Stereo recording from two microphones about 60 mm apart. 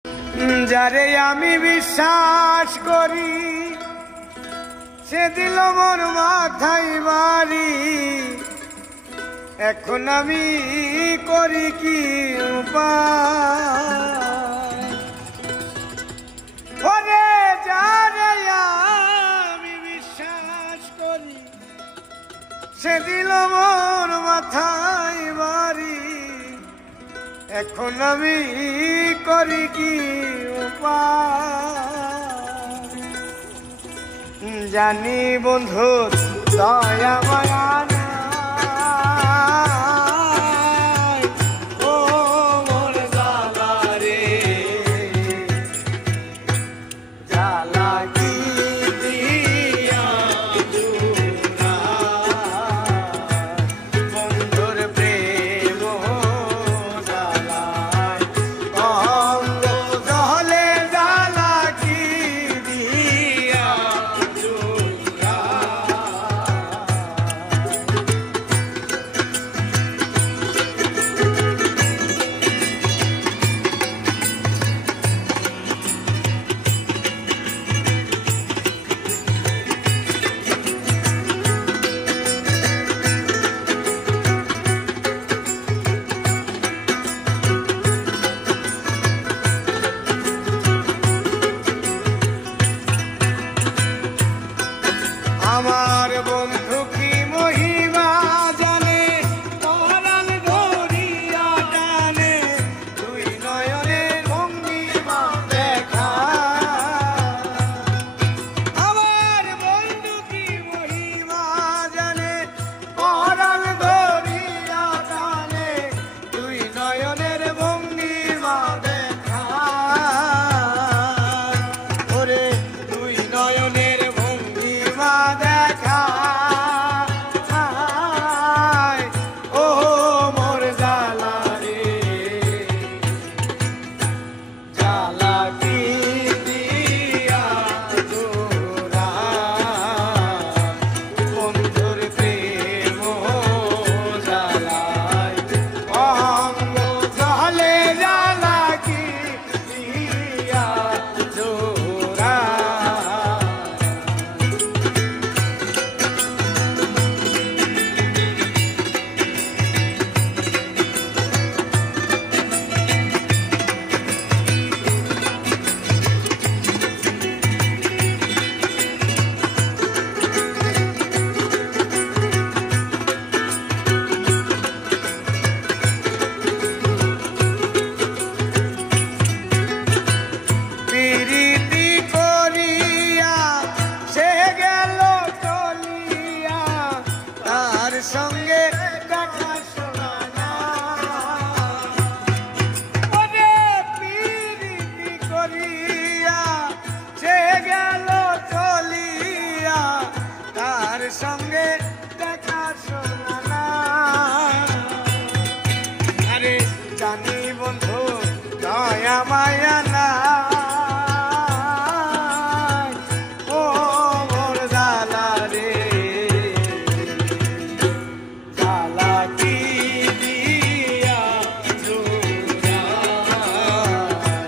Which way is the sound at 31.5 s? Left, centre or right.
Right.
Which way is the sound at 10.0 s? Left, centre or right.
Centre.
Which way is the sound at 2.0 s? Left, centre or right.
Centre.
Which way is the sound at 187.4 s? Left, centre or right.
Right.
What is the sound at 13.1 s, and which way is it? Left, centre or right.
Music, right.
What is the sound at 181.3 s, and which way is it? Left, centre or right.
Music, right.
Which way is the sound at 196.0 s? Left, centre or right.
Right.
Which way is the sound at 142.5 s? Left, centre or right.
Centre.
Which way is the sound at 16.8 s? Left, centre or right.
Right.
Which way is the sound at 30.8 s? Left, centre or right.
Right.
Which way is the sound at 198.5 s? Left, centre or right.
Right.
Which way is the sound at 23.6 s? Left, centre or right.
Right.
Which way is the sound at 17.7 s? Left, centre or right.
Right.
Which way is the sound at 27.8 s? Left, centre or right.
Right.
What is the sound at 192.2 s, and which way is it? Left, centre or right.
Music, centre.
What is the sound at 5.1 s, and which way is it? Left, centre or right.
Music, right.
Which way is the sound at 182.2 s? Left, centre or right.
Right.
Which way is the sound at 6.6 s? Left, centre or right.
Right.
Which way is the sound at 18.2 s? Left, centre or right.
Right.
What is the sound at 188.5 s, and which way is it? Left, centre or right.
Music, right.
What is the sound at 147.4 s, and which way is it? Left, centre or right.
Music, centre.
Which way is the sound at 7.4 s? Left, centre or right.
Centre.